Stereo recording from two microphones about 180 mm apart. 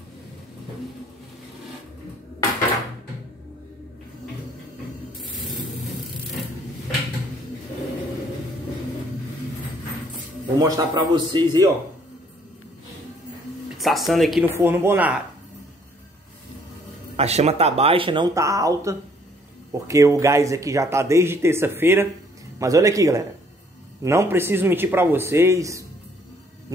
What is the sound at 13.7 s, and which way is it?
Speech, centre (ahead or behind).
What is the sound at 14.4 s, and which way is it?
Speech, 10° right (ahead or behind).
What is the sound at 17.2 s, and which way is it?
Speech, 35° right (ahead or behind).